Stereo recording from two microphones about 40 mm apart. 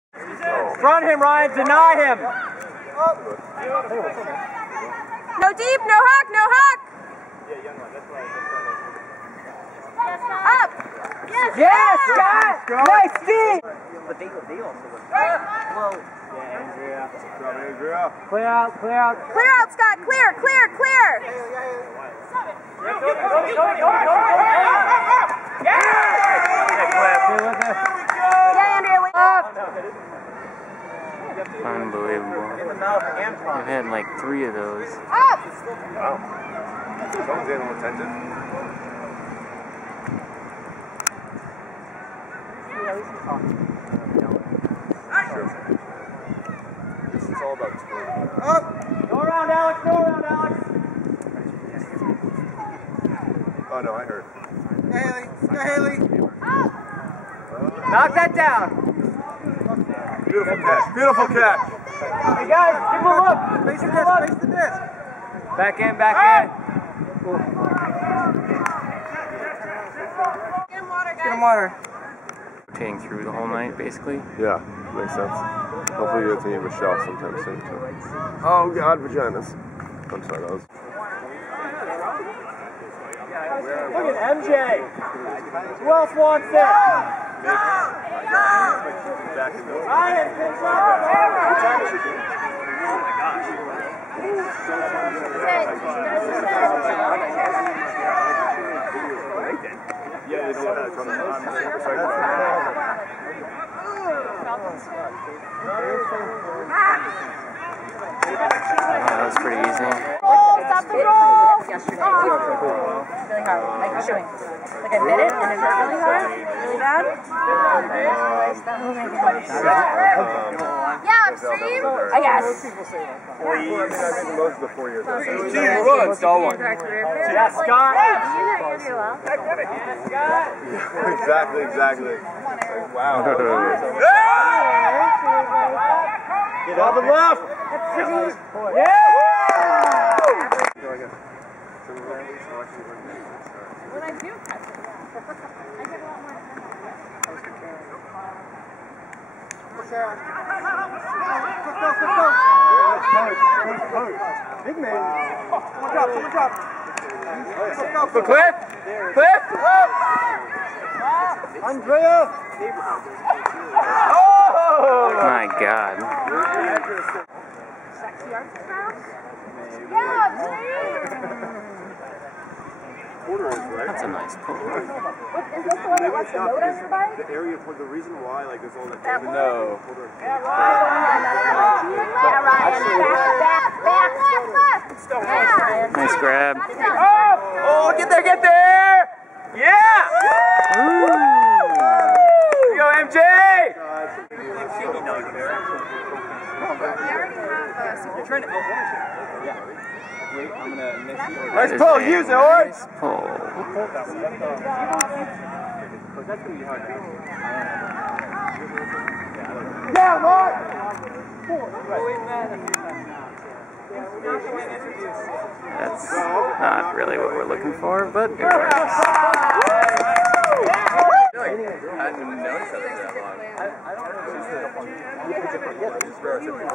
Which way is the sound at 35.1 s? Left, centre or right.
Centre.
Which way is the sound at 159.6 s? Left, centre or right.
Centre.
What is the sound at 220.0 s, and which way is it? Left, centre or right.
Run, centre.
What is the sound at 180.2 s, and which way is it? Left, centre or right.
Speech, centre.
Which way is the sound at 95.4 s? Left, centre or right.
Centre.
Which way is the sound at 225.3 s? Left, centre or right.
Centre.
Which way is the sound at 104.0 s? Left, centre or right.
Centre.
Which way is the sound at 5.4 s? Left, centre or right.
Centre.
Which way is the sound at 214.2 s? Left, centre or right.
Centre.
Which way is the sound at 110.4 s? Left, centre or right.
Centre.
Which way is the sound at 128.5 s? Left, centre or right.
Centre.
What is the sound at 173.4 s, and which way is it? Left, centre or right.
Speech, centre.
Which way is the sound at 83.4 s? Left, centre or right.
Centre.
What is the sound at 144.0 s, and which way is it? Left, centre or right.
Speech, centre.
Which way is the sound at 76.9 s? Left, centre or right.
Centre.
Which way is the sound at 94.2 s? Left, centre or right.
Centre.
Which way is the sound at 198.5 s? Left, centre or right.
Centre.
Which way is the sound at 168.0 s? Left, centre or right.
Centre.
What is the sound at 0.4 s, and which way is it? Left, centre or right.
Run, centre.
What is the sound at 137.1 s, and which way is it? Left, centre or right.
A man's voice, centre.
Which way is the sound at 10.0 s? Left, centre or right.
Centre.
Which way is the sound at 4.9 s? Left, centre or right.
Centre.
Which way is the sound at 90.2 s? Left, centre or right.
Centre.